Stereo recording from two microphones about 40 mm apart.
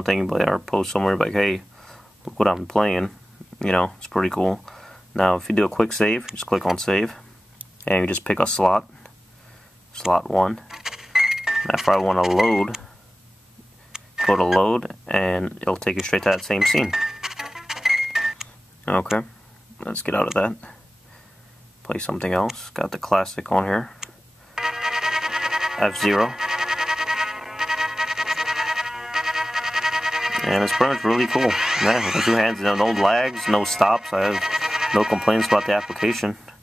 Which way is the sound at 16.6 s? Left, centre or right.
Centre.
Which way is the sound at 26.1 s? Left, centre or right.
Centre.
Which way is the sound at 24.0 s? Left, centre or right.
Centre.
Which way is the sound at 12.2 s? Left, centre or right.
Centre.